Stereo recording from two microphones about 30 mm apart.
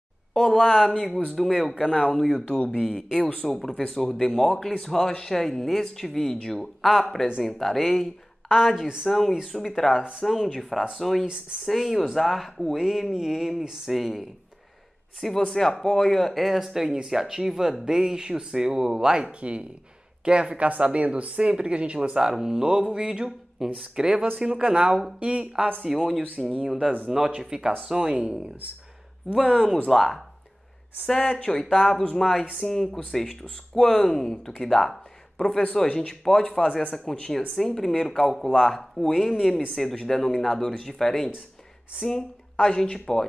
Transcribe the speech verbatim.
Olá, amigos do meu canal no YouTube, eu sou o professor Demócles Rocha e neste vídeo apresentarei a adição e subtração de frações sem usar o M M C. Se você apoia esta iniciativa, deixe o seu like. Quer ficar sabendo sempre que a gente lançar um novo vídeo? Inscreva-se no canal e acione o sininho das notificações. Vamos lá! sete oitavos mais cinco sextos. Quanto que dá? Professor, a gente pode fazer essa continha sem primeiro calcular o M M C dos denominadores diferentes? Sim, a gente pode.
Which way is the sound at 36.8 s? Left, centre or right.
Left.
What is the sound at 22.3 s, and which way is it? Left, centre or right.
Speech, centre.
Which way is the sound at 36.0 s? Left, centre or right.
Centre.